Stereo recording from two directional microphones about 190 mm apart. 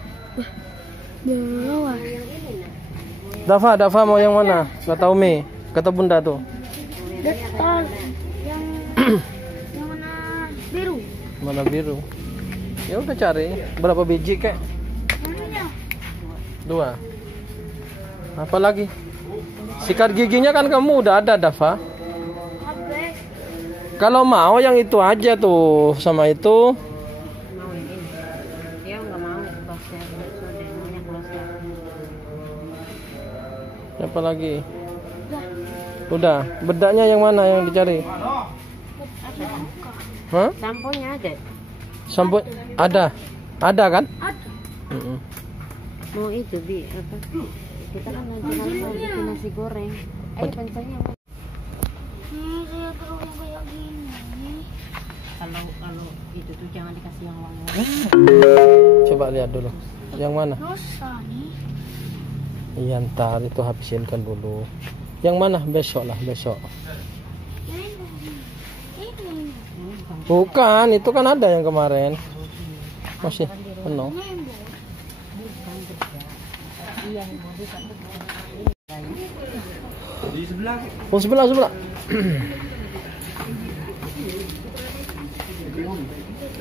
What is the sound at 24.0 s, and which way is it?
Speech, 5° right (ahead or behind).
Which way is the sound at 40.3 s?
5° right (ahead or behind).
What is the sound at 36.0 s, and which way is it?
Speech, 10° right (ahead or behind).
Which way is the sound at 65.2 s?
25° right (ahead or behind).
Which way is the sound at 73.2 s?
20° right (ahead or behind).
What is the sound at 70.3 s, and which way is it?
Speech, 25° right (ahead or behind).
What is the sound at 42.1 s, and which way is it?
Speech, 5° right (ahead or behind).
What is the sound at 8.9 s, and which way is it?
Music, centre (ahead or behind).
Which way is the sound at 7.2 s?
35° left (ahead or behind).